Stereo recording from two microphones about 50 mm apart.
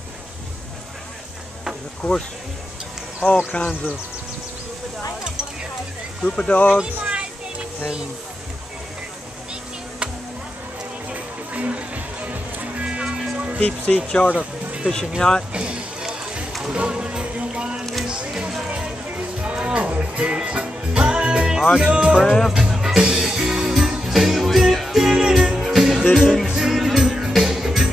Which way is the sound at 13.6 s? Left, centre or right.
Left.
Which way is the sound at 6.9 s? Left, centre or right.
Right.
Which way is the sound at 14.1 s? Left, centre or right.
Left.